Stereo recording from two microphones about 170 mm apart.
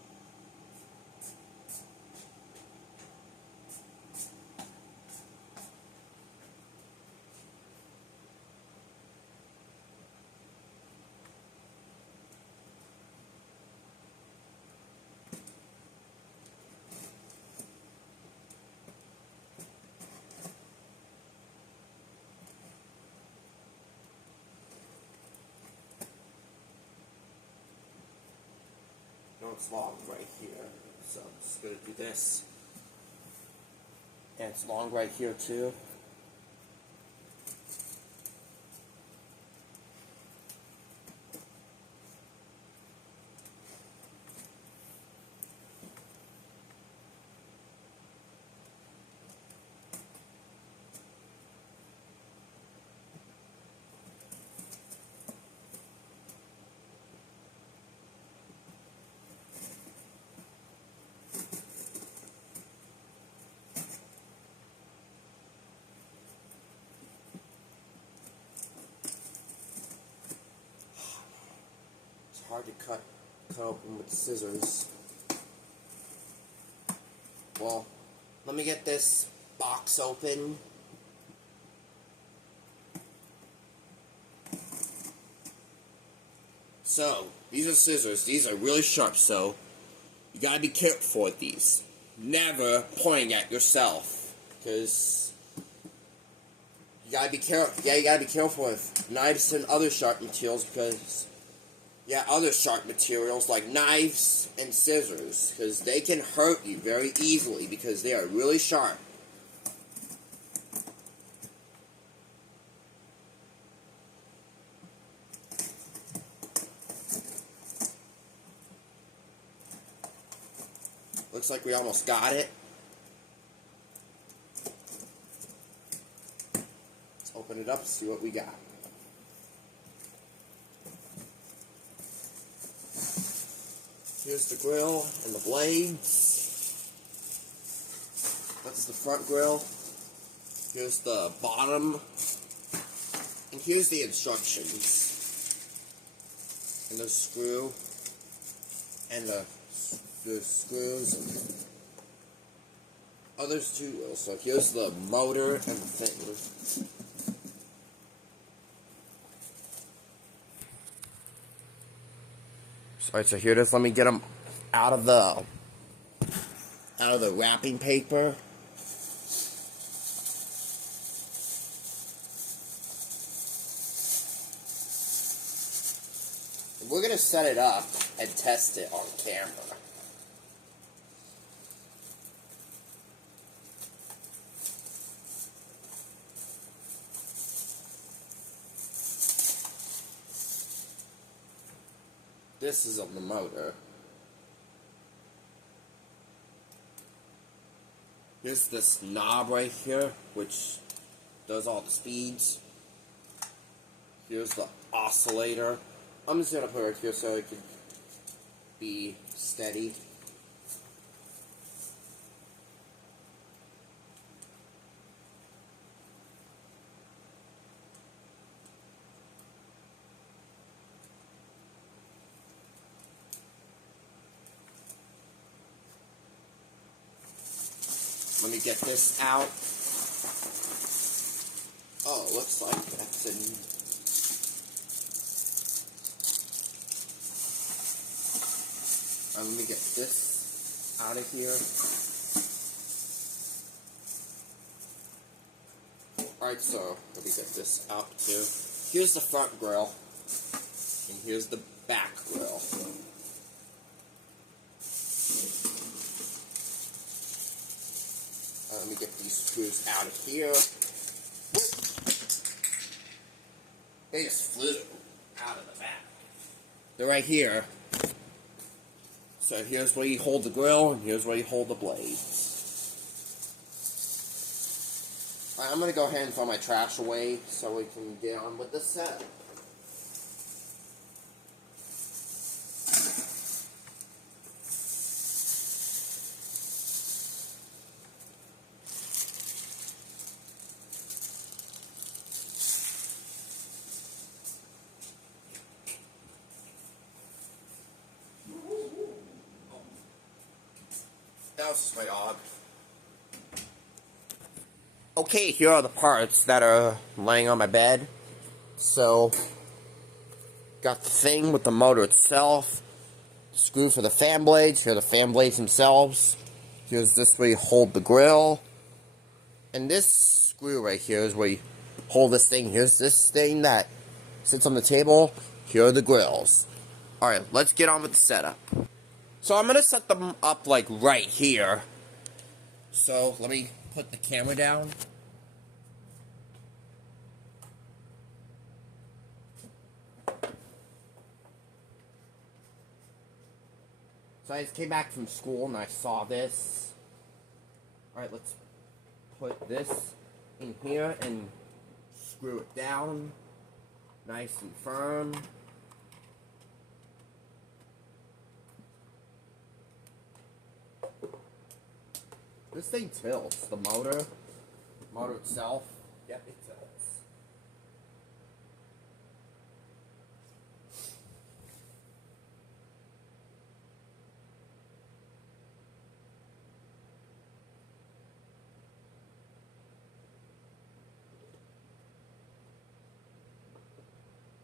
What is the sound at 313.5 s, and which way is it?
Speech, 30° right (ahead or behind).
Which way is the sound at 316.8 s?
15° right (ahead or behind).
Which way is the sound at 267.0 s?
50° right (ahead or behind).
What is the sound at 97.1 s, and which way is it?
Speech, 30° right (ahead or behind).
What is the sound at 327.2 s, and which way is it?
Speech, 5° left (ahead or behind).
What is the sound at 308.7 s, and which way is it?
Speech, 20° right (ahead or behind).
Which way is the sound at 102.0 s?
30° right (ahead or behind).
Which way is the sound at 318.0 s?
10° left (ahead or behind).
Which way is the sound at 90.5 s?
35° right (ahead or behind).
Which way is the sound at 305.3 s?
5° left (ahead or behind).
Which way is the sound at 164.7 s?
20° right (ahead or behind).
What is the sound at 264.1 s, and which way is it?
Speech, 35° right (ahead or behind).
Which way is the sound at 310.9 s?
Centre (ahead or behind).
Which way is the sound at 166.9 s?
50° right (ahead or behind).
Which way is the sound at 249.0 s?
40° right (ahead or behind).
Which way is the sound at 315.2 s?
35° right (ahead or behind).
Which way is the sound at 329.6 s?
15° right (ahead or behind).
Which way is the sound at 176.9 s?
25° right (ahead or behind).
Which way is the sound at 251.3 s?
30° right (ahead or behind).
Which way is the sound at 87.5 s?
30° right (ahead or behind).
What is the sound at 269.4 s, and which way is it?
Speech, 45° right (ahead or behind).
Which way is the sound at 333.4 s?
75° right (ahead or behind).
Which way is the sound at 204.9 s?
40° right (ahead or behind).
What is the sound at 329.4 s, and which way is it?
A woman's voice, centre (ahead or behind).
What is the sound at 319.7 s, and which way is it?
Speech, 5° right (ahead or behind).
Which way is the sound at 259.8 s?
30° right (ahead or behind).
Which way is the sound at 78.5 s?
25° right (ahead or behind).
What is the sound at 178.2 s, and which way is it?
Speech, 30° right (ahead or behind).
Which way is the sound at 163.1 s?
5° left (ahead or behind).